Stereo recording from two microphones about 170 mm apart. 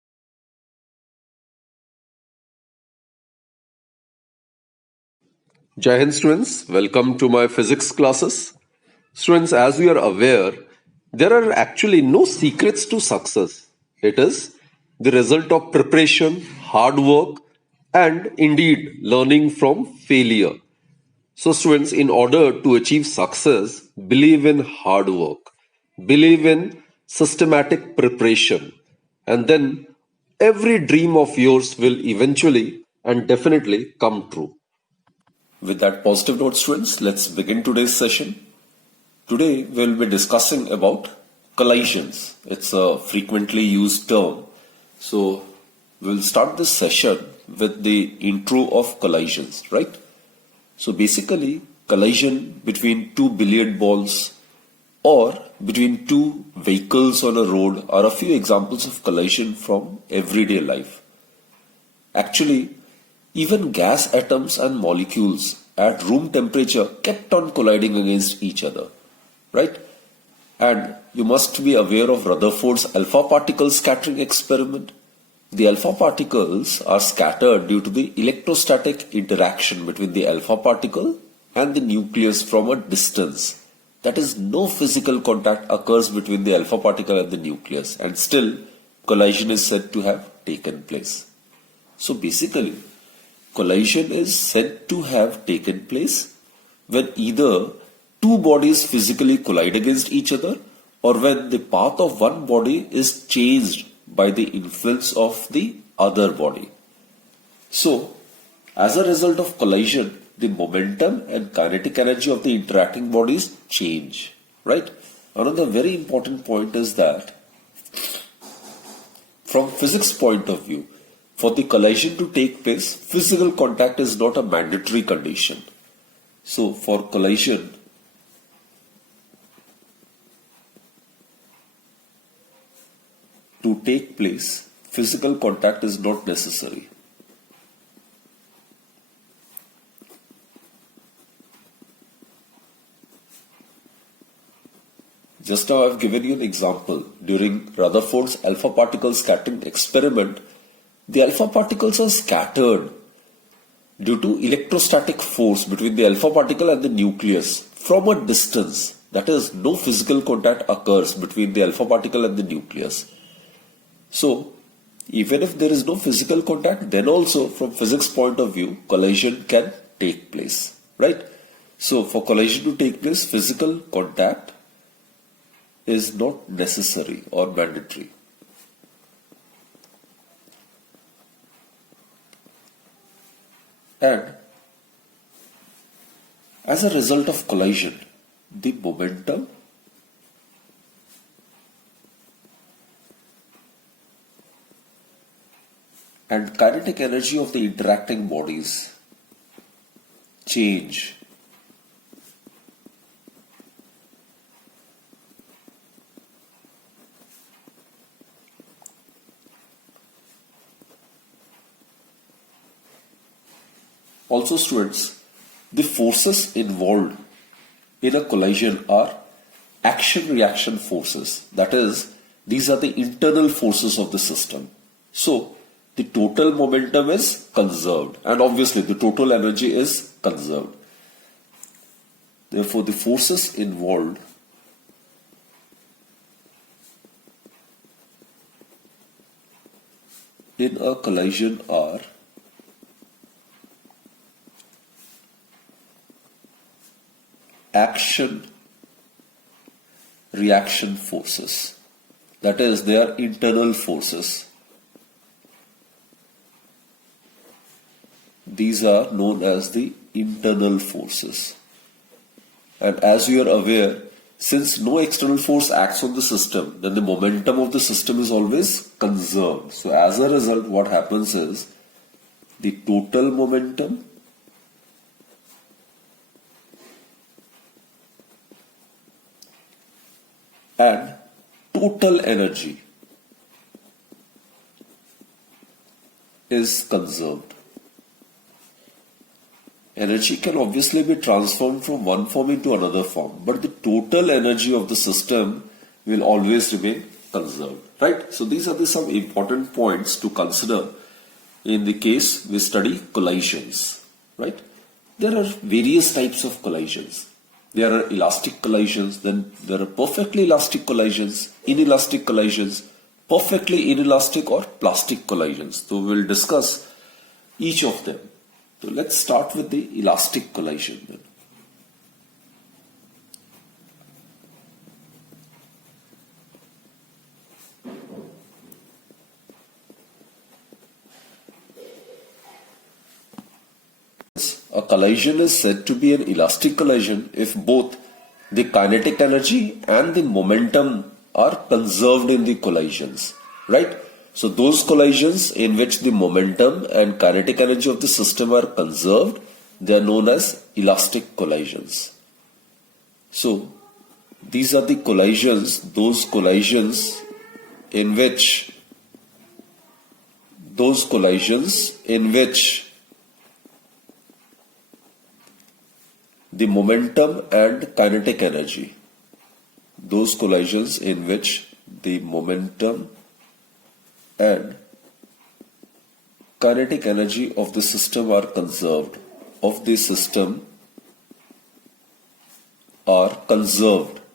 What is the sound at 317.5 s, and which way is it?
Speech, 40° left (ahead or behind).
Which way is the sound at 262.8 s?
55° left (ahead or behind).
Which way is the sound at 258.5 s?
55° left (ahead or behind).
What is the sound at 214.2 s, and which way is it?
Speech, 45° left (ahead or behind).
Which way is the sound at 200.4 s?
60° left (ahead or behind).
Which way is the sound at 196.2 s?
55° left (ahead or behind).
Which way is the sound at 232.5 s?
55° left (ahead or behind).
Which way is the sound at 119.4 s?
50° left (ahead or behind).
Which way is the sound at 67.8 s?
40° left (ahead or behind).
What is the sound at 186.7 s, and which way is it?
Speech, 45° left (ahead or behind).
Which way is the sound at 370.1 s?
55° left (ahead or behind).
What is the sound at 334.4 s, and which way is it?
Speech, 50° left (ahead or behind).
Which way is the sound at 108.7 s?
35° left (ahead or behind).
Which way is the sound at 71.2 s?
45° left (ahead or behind).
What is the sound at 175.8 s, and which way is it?
Speech, 50° left (ahead or behind).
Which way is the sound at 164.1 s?
50° left (ahead or behind).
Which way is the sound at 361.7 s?
50° left (ahead or behind).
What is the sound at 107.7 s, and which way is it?
Speech, 55° left (ahead or behind).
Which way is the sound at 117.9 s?
50° left (ahead or behind).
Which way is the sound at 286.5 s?
55° left (ahead or behind).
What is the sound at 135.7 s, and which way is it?
Speech, 55° left (ahead or behind).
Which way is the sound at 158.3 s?
45° left (ahead or behind).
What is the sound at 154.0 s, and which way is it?
Speech, 45° left (ahead or behind).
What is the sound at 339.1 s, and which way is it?
Speech, 45° left (ahead or behind).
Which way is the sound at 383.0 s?
50° left (ahead or behind).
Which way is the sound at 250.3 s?
60° left (ahead or behind).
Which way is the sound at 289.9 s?
55° left (ahead or behind).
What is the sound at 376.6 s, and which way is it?
Speech, 55° left (ahead or behind).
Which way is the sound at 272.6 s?
55° left (ahead or behind).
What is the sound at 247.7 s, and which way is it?
Speech, 55° left (ahead or behind).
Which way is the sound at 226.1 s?
50° left (ahead or behind).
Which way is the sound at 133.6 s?
55° left (ahead or behind).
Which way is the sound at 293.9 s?
50° left (ahead or behind).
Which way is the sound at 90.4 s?
45° left (ahead or behind).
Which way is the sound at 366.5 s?
50° left (ahead or behind).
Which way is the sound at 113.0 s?
40° left (ahead or behind).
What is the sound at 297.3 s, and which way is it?
A man's voice, 35° left (ahead or behind).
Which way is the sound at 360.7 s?
50° left (ahead or behind).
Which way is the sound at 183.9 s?
55° left (ahead or behind).